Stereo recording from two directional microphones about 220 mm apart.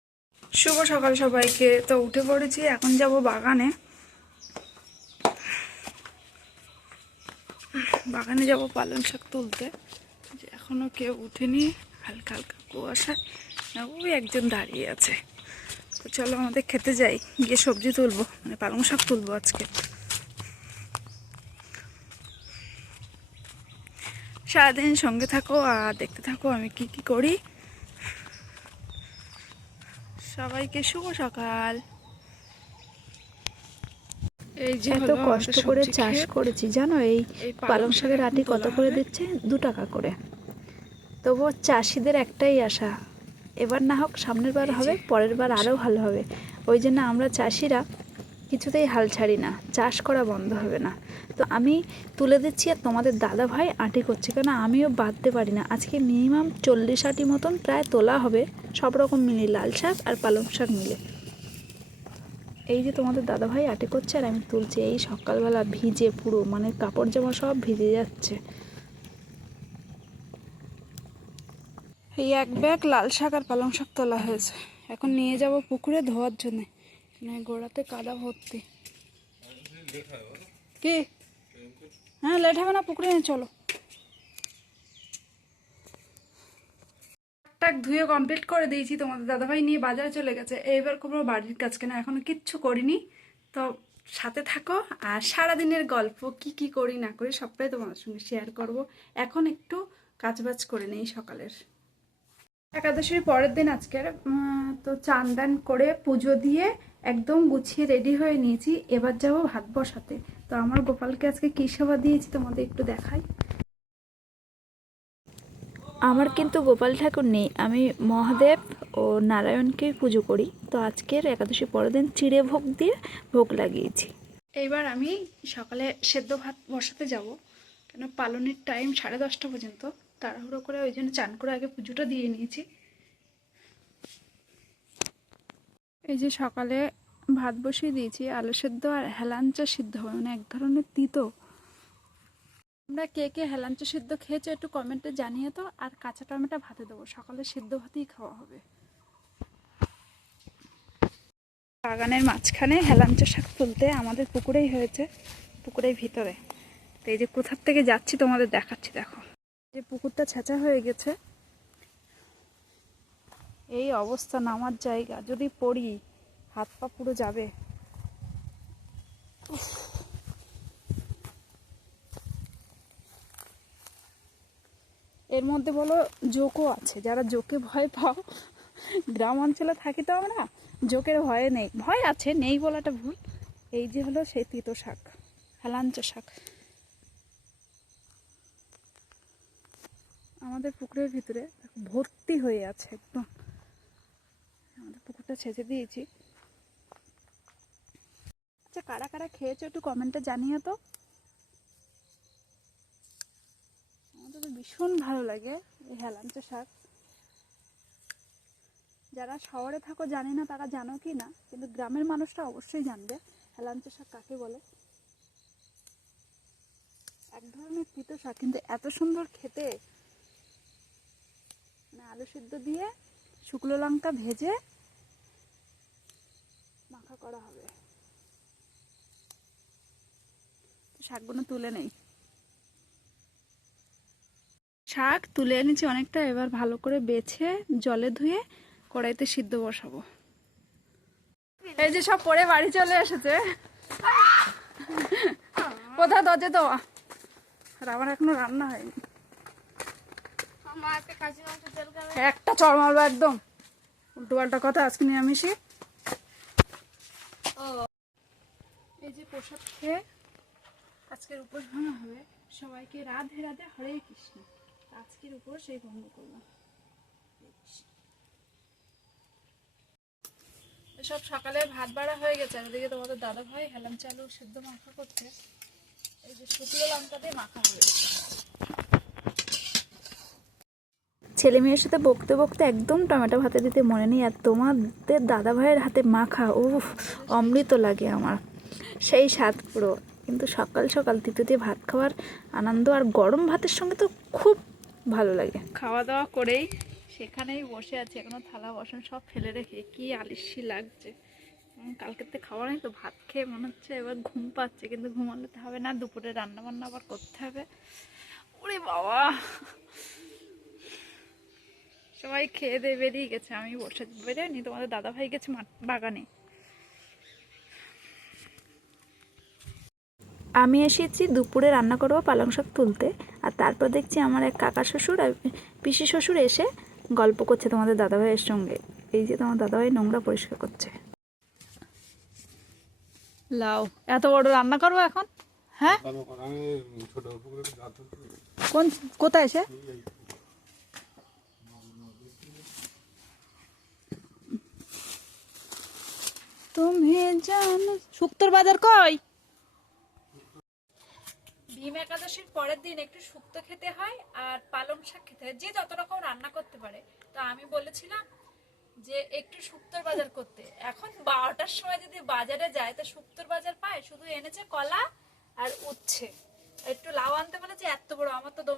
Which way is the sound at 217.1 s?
15° left (ahead or behind).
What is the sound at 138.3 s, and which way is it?
Speech, 5° left (ahead or behind).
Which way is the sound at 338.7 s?
15° right (ahead or behind).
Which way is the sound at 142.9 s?
Centre (ahead or behind).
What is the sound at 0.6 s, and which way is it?
Speech, centre (ahead or behind).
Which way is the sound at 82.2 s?
10° right (ahead or behind).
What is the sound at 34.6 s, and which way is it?
Speech, 5° right (ahead or behind).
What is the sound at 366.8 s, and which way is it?
A woman's voice, 5° right (ahead or behind).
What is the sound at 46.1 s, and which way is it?
Speech, 5° right (ahead or behind).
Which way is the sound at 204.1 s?
Centre (ahead or behind).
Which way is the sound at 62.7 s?
5° right (ahead or behind).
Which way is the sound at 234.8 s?
Centre (ahead or behind).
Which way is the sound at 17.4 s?
15° left (ahead or behind).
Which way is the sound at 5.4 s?
10° right (ahead or behind).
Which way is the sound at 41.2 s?
Centre (ahead or behind).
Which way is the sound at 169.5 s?
20° left (ahead or behind).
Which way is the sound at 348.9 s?
5° left (ahead or behind).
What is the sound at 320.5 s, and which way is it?
Speech, 10° right (ahead or behind).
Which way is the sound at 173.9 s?
15° left (ahead or behind).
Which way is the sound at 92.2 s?
Centre (ahead or behind).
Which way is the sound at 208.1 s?
10° left (ahead or behind).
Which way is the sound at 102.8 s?
5° right (ahead or behind).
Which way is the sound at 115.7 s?
5° right (ahead or behind).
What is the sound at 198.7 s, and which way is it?
Speech, centre (ahead or behind).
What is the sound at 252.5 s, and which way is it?
Speech, 5° left (ahead or behind).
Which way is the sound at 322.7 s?
5° right (ahead or behind).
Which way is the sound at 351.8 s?
Centre (ahead or behind).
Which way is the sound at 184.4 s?
15° left (ahead or behind).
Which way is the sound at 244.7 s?
5° right (ahead or behind).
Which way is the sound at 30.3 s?
Centre (ahead or behind).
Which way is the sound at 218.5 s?
15° right (ahead or behind).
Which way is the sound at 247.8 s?
15° right (ahead or behind).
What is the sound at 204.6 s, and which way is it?
Speech, centre (ahead or behind).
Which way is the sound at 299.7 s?
5° right (ahead or behind).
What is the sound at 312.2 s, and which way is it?
Speech, 10° right (ahead or behind).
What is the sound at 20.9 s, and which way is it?
Walk, 15° left (ahead or behind).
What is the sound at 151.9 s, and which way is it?
Speech, centre (ahead or behind).